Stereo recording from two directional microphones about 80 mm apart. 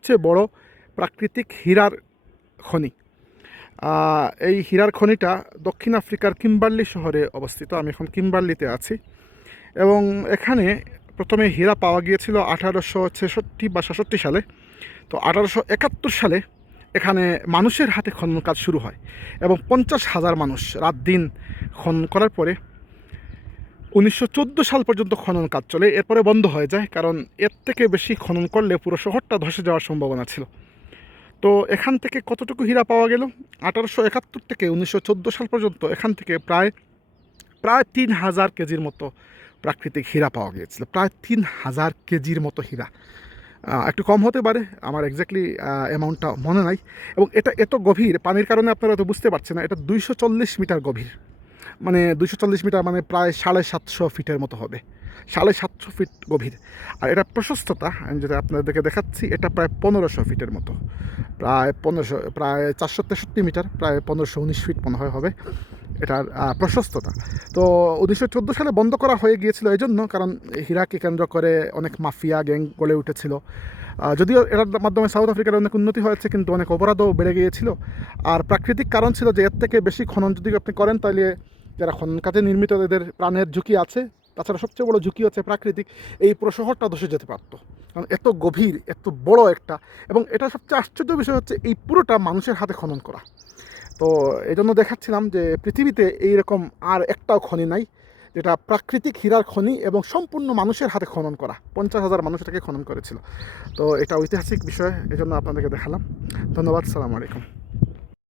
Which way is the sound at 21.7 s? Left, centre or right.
Right.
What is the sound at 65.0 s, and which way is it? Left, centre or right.
Speech, right.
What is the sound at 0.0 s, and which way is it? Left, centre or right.
Speech, right.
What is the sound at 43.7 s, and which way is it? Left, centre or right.
Speech, right.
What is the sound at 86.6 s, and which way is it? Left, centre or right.
Speech, right.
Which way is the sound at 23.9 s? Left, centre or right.
Right.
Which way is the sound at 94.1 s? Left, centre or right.
Right.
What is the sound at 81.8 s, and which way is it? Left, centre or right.
Speech, right.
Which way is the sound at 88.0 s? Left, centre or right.
Right.